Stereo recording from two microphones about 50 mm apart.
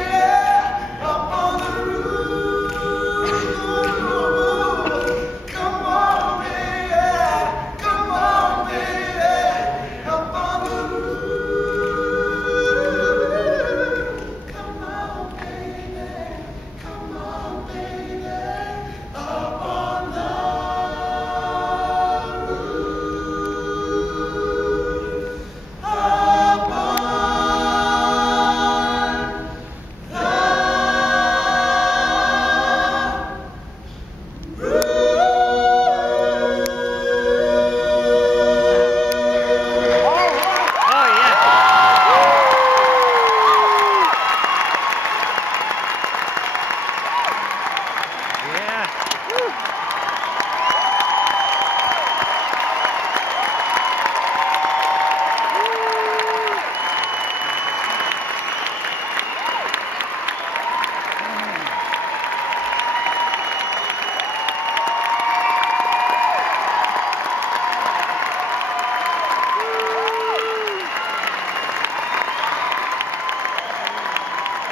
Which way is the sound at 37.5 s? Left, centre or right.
Centre.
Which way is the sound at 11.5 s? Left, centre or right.
Centre.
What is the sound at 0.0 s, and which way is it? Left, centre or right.
A capella, centre.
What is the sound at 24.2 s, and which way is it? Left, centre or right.
Music, centre.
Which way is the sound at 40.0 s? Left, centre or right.
Left.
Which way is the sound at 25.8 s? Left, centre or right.
Centre.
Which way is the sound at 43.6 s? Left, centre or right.
Right.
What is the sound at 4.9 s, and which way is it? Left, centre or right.
Choir, centre.